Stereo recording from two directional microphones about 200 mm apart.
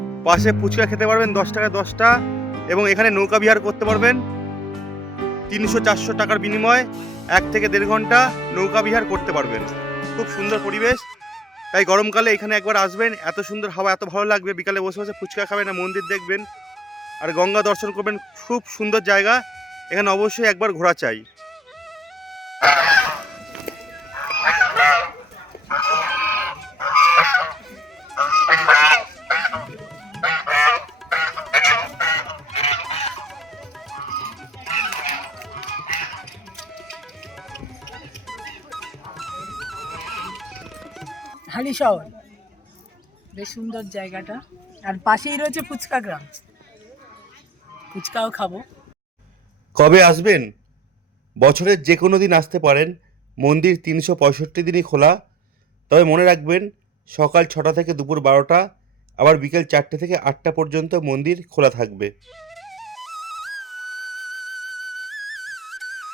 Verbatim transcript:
পাশে ফুচকা খেতে পারবেন দশ টাকা দশটা, এবং এখানে নৌকা বিহার করতে পারবেন তিনশো চারশো টাকার বিনিময়ে এক থেকে দেড় ঘন্টা নৌকা বিহার করতে পারবেন। খুব সুন্দর পরিবেশ, তাই গরমকালে এখানে একবার আসবেন। এত সুন্দর হাওয়া, এত ভালো লাগবে। বিকালে বসে বসে ফুচকা খাবেন আর মন্দির দেখবেন আর গঙ্গা দর্শন করবেন। খুব সুন্দর জায়গা, এখানে অবশ্যই একবার ঘোরা চাই। হালিশহর বেশ সুন্দর জায়গাটা, আর পাশেই রয়েছে ফুচকা গ্রাম, ফুচকাও খাবো। কবে আসবেন? বছরের যে কোনো দিন আসতে পারেন। মন্দির তিনশো পঁয়ষট্টি দিনই খোলা, তবে মনে রাখবেন সকাল ছটা থেকে দুপুর বারোটা, আবার বিকেল চারটে থেকে আটটা পর্যন্ত মন্দির খোলা থাকবে।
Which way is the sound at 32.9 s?
30° left (ahead or behind).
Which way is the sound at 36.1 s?
Centre (ahead or behind).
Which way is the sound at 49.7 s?
50° right (ahead or behind).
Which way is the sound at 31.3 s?
5° left (ahead or behind).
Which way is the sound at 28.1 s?
Centre (ahead or behind).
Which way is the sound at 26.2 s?
10° right (ahead or behind).